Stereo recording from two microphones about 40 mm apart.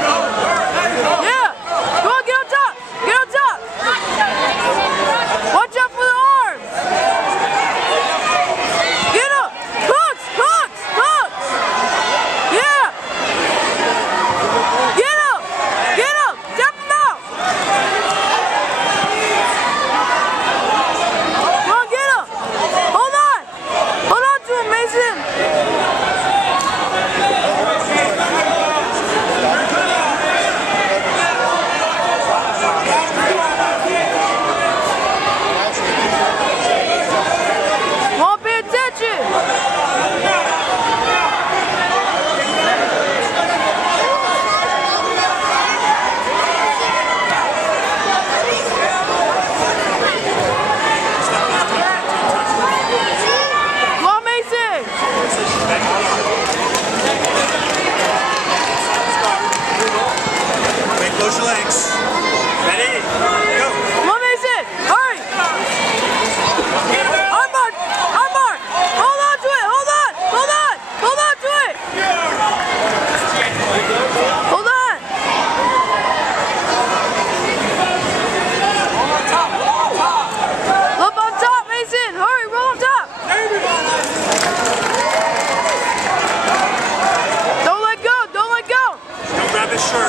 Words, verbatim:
Yeah! Go on, get on top! Get on top! Watch out for the arms! Get up! Cooks! Cooks! Cooks! Yeah! Get up! Get up! Tap him out! Go on, get up! Hold on! Hold on to him, Mason! Close your legs. Ready? Go. Come on, Mason. Hurry. Arm mark. Arm mark. Hold on to it. Hold on. Hold on. Hold on to it. Hold on. Roll on top. Roll on top. Up on top, Mason. Hurry. Roll on top. Don't let go. Don't let go. Don't grab his shirt.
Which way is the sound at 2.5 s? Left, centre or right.
Centre.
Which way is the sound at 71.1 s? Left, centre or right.
Centre.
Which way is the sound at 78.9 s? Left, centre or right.
Right.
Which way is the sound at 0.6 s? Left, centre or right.
Right.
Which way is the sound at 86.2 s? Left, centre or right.
Centre.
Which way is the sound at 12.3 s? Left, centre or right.
Centre.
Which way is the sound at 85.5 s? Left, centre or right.
Centre.